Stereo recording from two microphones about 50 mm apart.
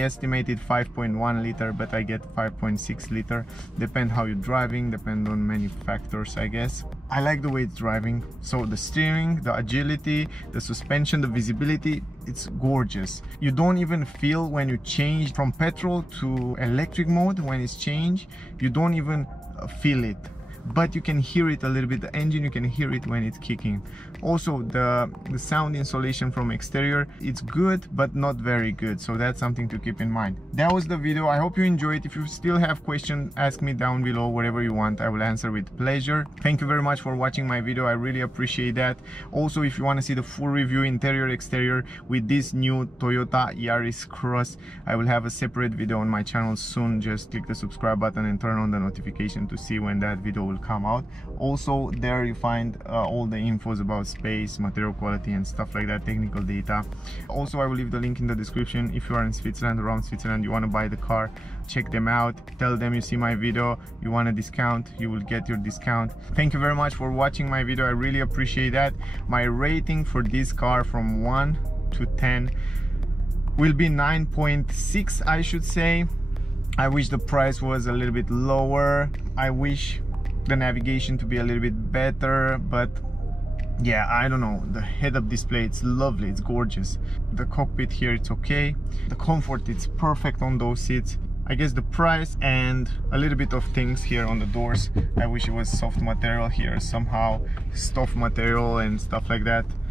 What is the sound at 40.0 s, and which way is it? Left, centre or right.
Speech, centre.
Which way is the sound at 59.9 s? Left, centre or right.
Centre.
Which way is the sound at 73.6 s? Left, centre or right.
Centre.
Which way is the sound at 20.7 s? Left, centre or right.
Centre.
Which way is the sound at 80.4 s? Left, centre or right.
Centre.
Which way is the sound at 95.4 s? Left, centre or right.
Centre.